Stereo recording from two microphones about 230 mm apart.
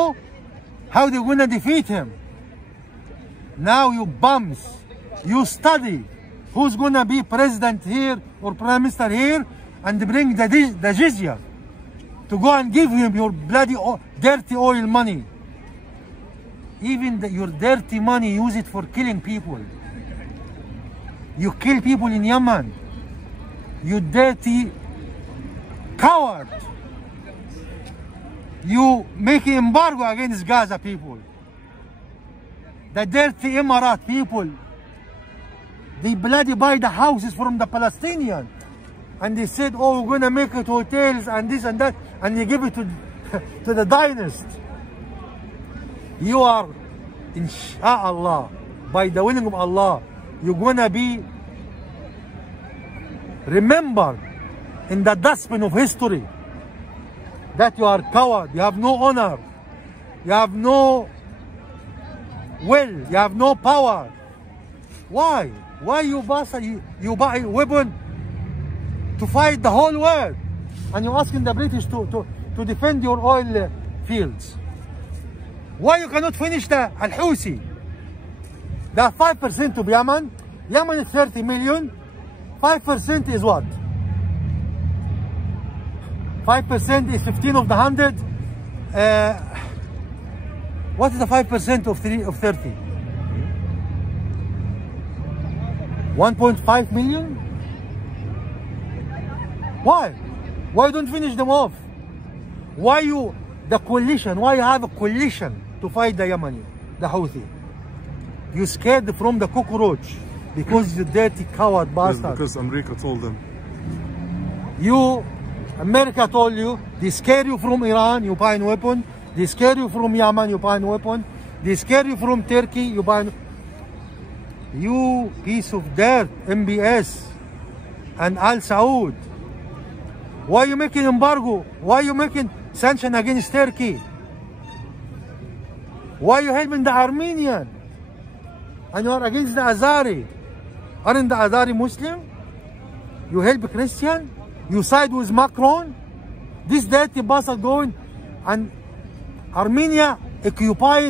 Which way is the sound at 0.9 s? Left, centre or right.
Centre.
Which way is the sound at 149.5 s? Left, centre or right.
Centre.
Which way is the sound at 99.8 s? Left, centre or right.
Centre.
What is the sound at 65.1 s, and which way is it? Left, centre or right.
A man's voice, centre.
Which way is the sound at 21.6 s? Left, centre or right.
Centre.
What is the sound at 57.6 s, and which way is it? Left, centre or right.
Speech, centre.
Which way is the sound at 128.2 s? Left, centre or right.
Centre.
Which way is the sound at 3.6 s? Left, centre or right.
Centre.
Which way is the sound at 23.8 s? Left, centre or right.
Centre.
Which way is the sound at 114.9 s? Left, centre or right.
Centre.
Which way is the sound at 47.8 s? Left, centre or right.
Centre.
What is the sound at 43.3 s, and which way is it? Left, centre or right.
Speech, centre.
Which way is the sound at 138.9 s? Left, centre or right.
Centre.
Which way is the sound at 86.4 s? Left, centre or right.
Centre.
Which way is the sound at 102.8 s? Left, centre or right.
Centre.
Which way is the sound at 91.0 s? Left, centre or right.
Centre.